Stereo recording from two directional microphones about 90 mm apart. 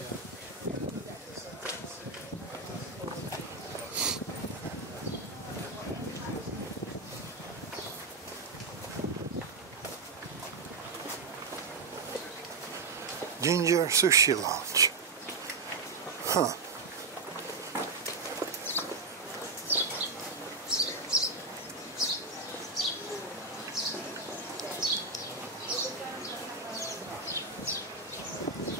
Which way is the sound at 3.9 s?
10° right (ahead or behind).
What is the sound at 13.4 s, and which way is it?
Speech, 35° right (ahead or behind).